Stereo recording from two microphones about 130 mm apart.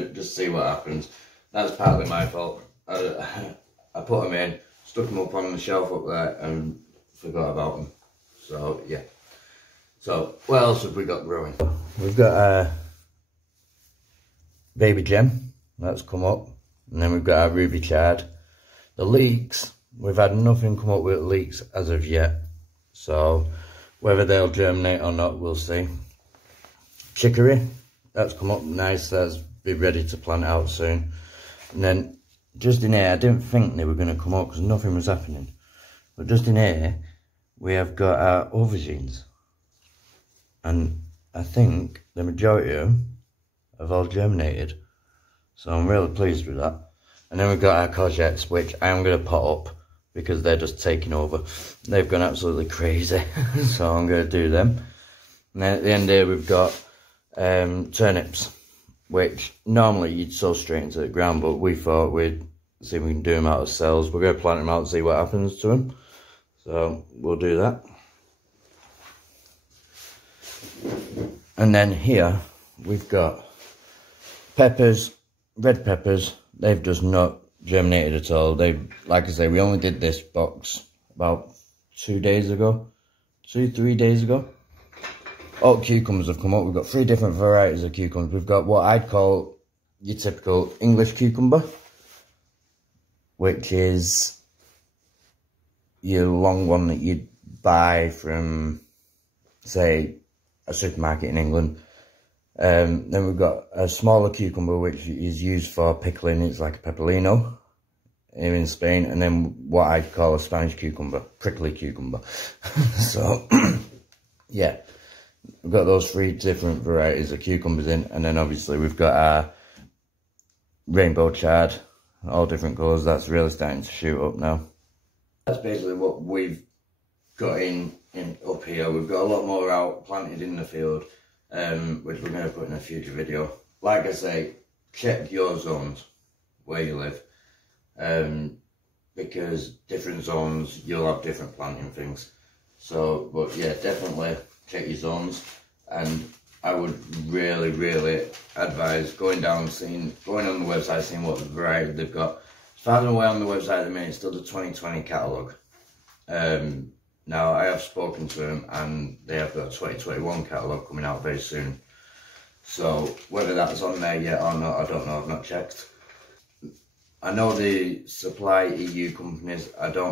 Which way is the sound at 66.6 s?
Centre (ahead or behind).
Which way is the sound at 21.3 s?
10° right (ahead or behind).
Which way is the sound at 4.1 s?
10° left (ahead or behind).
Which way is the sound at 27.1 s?
20° right (ahead or behind).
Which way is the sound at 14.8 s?
15° right (ahead or behind).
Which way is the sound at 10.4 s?
5° left (ahead or behind).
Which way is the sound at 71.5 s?
Centre (ahead or behind).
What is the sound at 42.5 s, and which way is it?
Speech, 5° left (ahead or behind).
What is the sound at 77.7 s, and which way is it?
Speech, 45° right (ahead or behind).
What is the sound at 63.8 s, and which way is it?
Speech, 15° right (ahead or behind).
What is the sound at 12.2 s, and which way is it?
Speech, 25° right (ahead or behind).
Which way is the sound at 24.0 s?
25° right (ahead or behind).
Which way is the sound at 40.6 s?
Centre (ahead or behind).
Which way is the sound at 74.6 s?
25° right (ahead or behind).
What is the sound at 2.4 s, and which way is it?
Speech, 10° left (ahead or behind).